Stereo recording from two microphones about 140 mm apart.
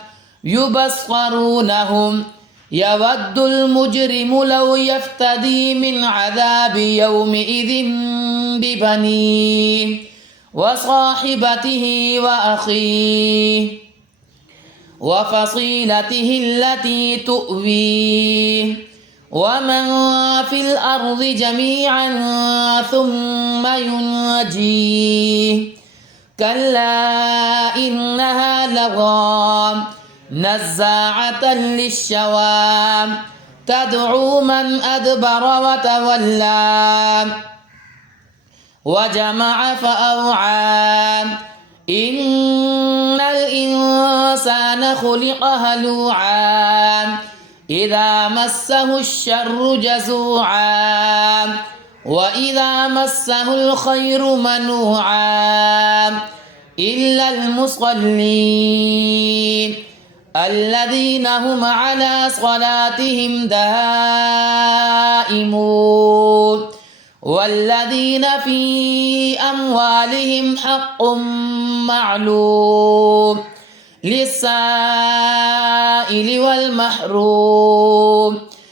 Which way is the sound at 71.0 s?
15° right (ahead or behind).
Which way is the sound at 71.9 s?
30° right (ahead or behind).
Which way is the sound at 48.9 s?
20° right (ahead or behind).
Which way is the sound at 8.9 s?
25° right (ahead or behind).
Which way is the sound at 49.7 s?
30° right (ahead or behind).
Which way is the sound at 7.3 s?
25° right (ahead or behind).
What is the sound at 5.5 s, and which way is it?
Speech, 20° right (ahead or behind).